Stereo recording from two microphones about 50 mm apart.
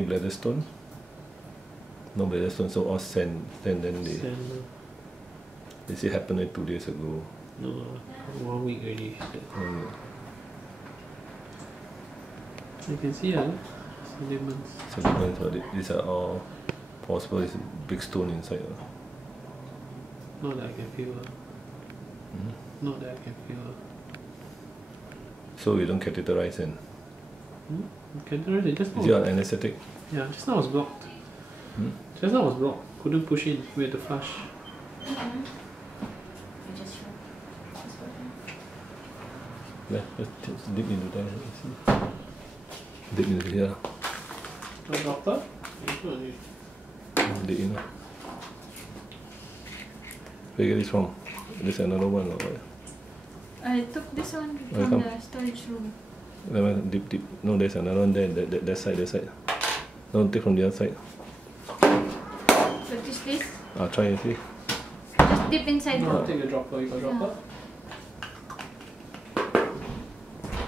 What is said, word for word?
Bladderstone. No Bladderstone, so all sand. Then then they. Sand. This it happened like two days ago. No, one week already. Mm. You can see uh, sediments. Sediments, but these are all possible. There's a big stone inside. Uh. Not that I can feel. Uh. Mm. Not that I can feel. Uh. So we don't catheterize and. Hmm? Catheterize it just now. Is it an anesthetic? Yeah, just now was blocked. Hmm? Just now was blocked. Couldn't push in. We had to flush. Mm-hmm. Yeah, let's dip into there. Dip into here. The doctor? Dip in. Where you get this from? This is another one or what? I took this one from oh, the storage room. Dip, dip. No, there's another one there. That, that, that side, that side. No, take from the other side. What is this? I'll try and see. Just dip inside. No, take a dropper. You got a dropper? Yeah.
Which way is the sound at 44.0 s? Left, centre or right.
Centre.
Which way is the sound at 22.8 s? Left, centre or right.
Right.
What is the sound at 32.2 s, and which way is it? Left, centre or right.
Speech, right.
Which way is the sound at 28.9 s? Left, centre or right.
Centre.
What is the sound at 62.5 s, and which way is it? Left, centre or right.
Dishes, centre.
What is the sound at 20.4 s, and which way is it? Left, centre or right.
Speech, right.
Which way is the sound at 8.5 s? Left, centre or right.
Right.